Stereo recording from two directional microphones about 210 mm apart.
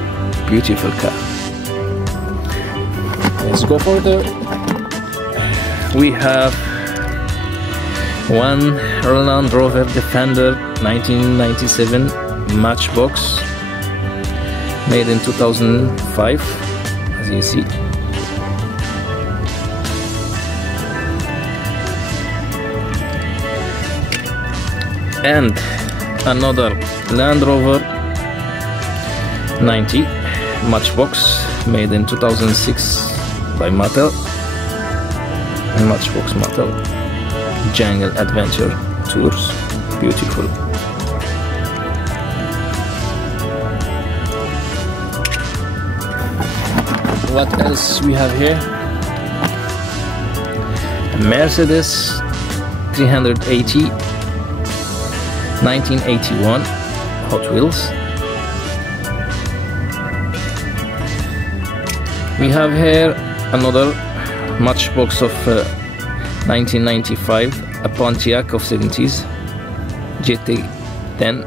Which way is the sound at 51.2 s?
5° right (ahead or behind).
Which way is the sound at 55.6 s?
5° left (ahead or behind).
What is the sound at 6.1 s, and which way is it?
Speech, 5° right (ahead or behind).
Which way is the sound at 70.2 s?
5° left (ahead or behind).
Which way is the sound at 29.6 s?
5° left (ahead or behind).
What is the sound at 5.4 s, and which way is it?
Music, 15° right (ahead or behind).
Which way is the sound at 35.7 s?
Centre (ahead or behind).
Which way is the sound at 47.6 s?
25° right (ahead or behind).